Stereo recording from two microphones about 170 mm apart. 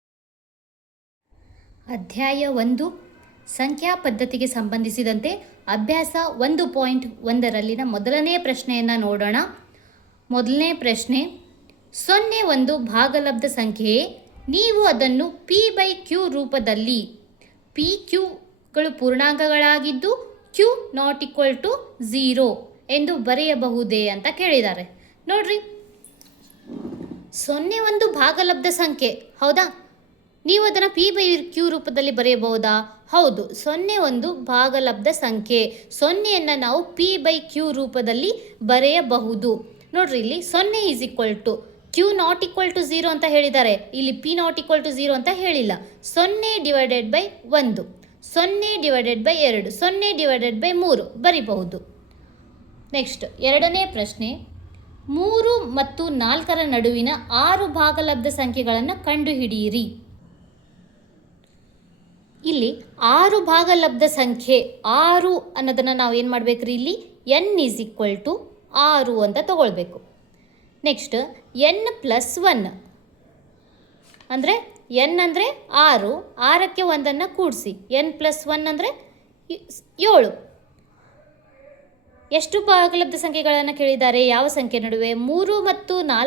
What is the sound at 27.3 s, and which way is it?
A woman's voice, 40° right (ahead or behind).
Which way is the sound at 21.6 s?
50° right (ahead or behind).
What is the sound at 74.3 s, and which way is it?
A woman's voice, 35° right (ahead or behind).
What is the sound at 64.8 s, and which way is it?
A woman's voice, 30° right (ahead or behind).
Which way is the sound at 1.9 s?
50° right (ahead or behind).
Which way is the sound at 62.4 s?
40° right (ahead or behind).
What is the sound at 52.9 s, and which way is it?
A woman's voice, 35° right (ahead or behind).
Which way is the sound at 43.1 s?
40° right (ahead or behind).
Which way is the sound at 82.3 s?
35° right (ahead or behind).